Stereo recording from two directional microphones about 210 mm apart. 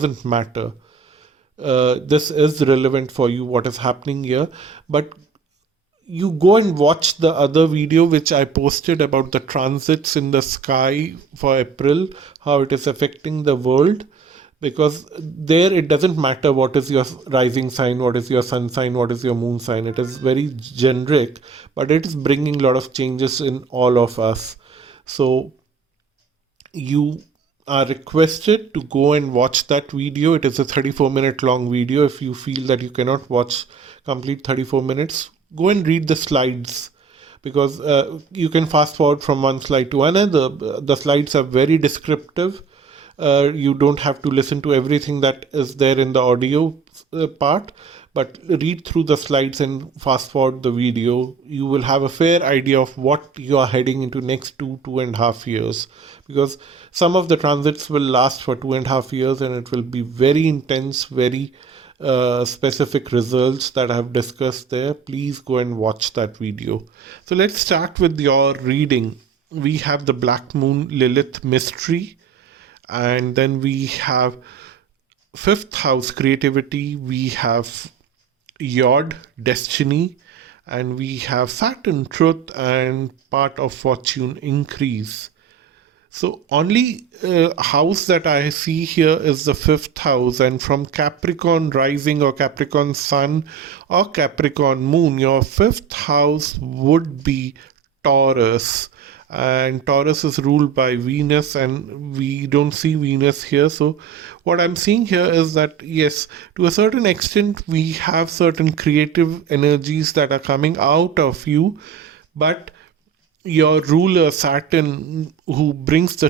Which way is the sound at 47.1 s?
30° right (ahead or behind).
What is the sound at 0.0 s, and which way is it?
Speech, 35° right (ahead or behind).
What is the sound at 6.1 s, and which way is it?
Speech, 30° right (ahead or behind).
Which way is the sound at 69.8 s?
55° right (ahead or behind).